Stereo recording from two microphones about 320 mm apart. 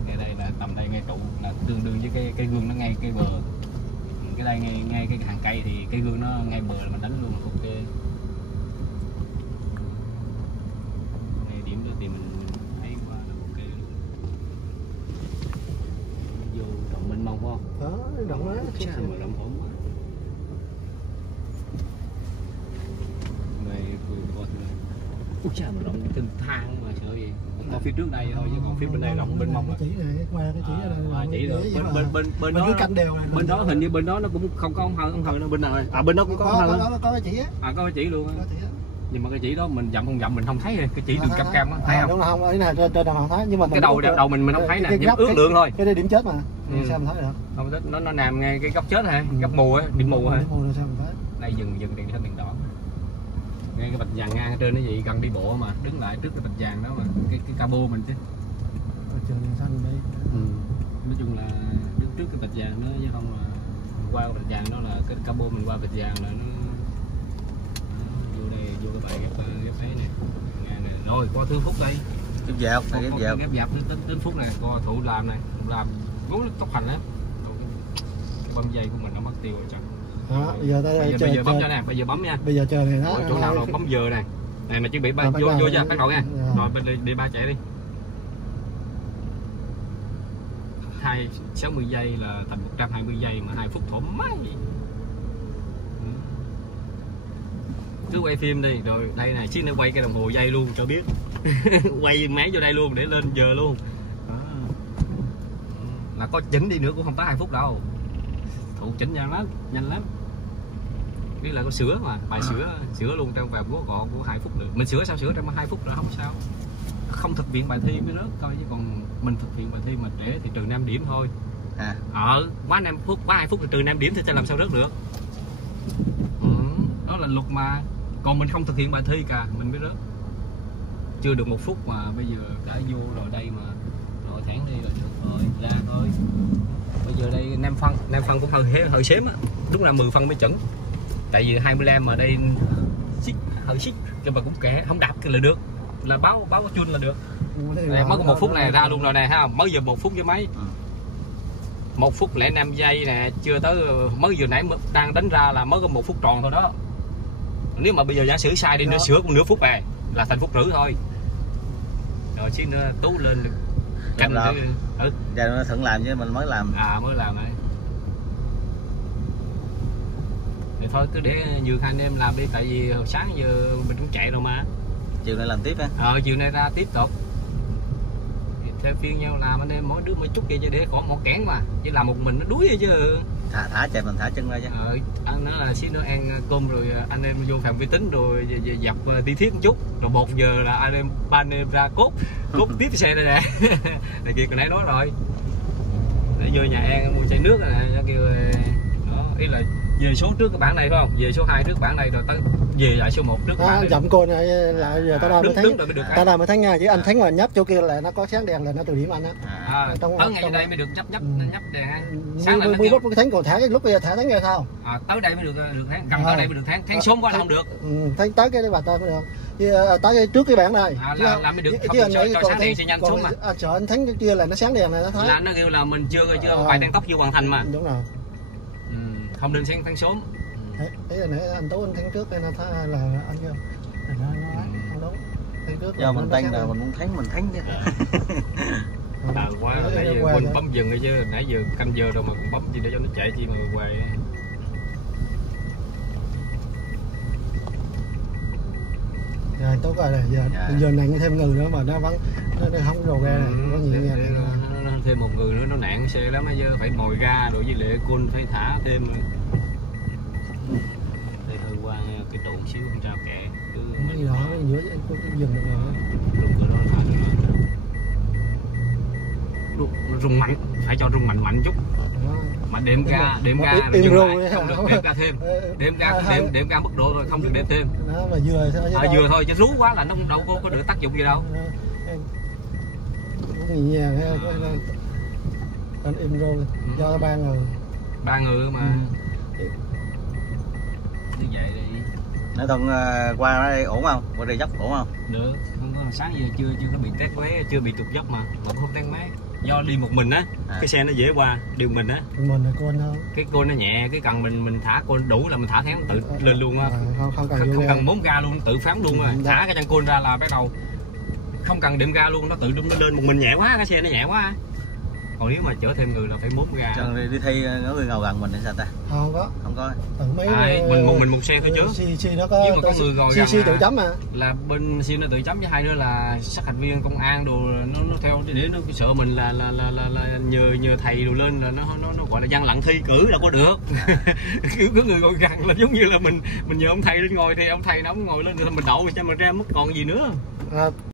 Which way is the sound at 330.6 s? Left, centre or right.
Left.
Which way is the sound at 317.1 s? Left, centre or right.
Centre.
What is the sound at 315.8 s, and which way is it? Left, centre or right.
Speech, left.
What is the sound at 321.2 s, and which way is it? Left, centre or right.
Speech, left.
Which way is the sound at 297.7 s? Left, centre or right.
Left.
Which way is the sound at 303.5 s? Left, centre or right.
Left.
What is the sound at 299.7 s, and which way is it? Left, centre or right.
Speech, left.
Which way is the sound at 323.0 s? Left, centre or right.
Left.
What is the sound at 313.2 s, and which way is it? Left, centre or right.
Speech, left.